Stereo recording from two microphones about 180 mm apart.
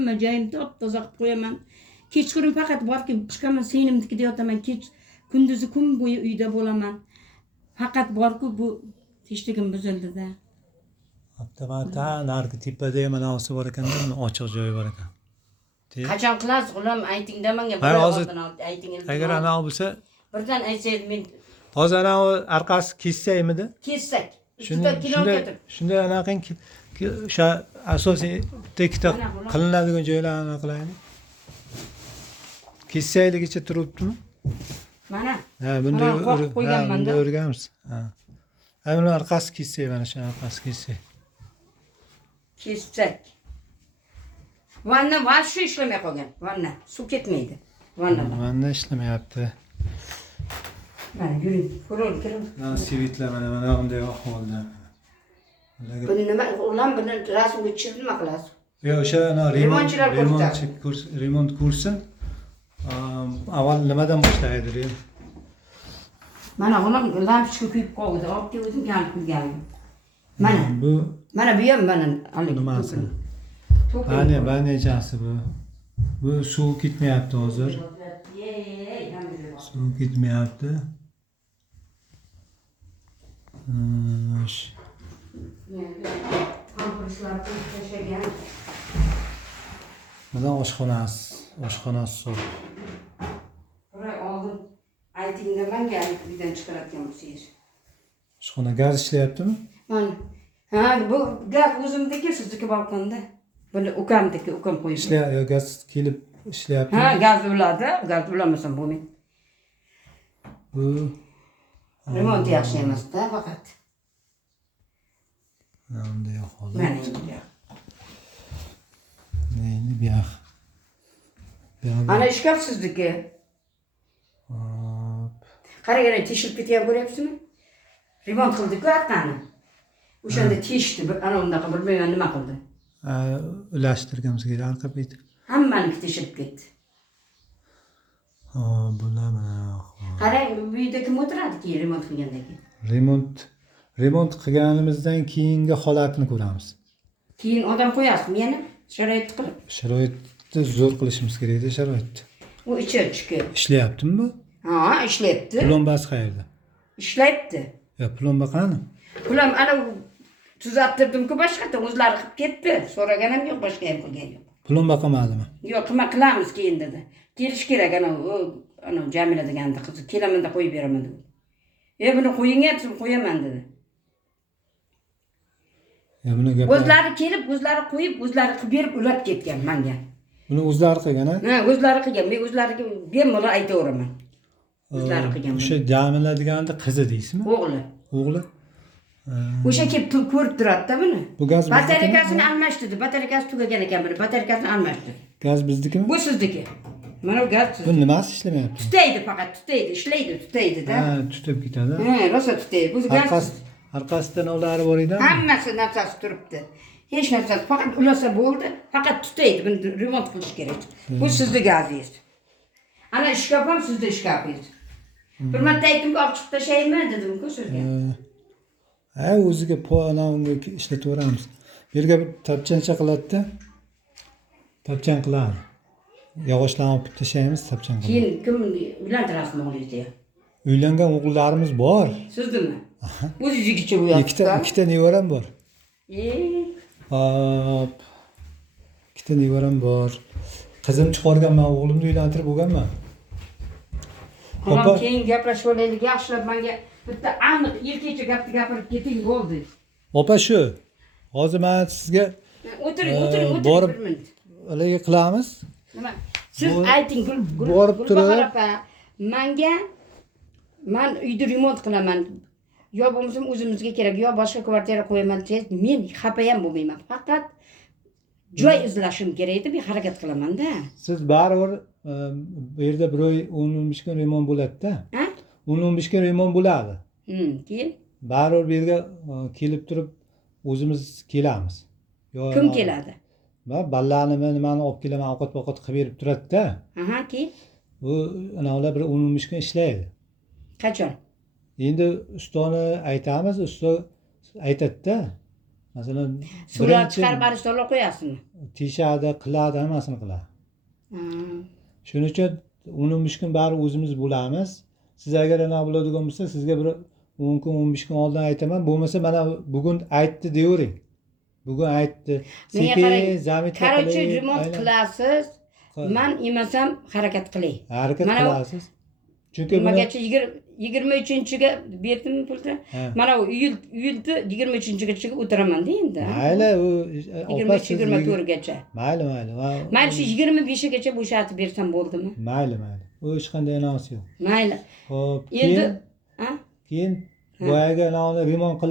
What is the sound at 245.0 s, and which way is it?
A man's voice, 5° left (ahead or behind).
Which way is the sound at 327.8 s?
50° right (ahead or behind).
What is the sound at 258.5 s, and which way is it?
A man's voice, 50° right (ahead or behind).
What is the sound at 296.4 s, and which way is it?
Speech, 45° right (ahead or behind).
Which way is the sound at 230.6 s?
45° right (ahead or behind).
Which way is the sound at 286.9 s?
50° right (ahead or behind).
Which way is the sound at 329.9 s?
45° right (ahead or behind).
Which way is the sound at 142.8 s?
10° right (ahead or behind).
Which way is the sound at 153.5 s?
35° right (ahead or behind).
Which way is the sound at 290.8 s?
45° right (ahead or behind).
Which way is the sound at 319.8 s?
45° right (ahead or behind).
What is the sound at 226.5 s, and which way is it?
Speech, 40° right (ahead or behind).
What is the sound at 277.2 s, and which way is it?
Speech, 45° right (ahead or behind).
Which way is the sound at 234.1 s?
35° right (ahead or behind).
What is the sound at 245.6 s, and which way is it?
Speech, 10° right (ahead or behind).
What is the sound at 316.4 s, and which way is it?
Speech, 45° right (ahead or behind).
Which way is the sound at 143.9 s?
15° right (ahead or behind).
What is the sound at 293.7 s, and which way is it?
Speech, 35° left (ahead or behind).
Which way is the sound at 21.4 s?
5° left (ahead or behind).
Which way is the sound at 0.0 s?
80° right.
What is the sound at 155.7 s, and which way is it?
Speech, 35° right (ahead or behind).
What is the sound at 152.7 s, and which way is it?
Speech, 5° left (ahead or behind).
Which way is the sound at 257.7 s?
15° left (ahead or behind).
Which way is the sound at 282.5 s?
45° right (ahead or behind).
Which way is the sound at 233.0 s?
40° right (ahead or behind).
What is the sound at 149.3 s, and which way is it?
Speech, 25° right (ahead or behind).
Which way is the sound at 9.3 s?
80° right.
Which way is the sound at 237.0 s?
35° right (ahead or behind).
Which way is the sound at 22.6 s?
5° left (ahead or behind).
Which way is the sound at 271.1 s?
45° left (ahead or behind).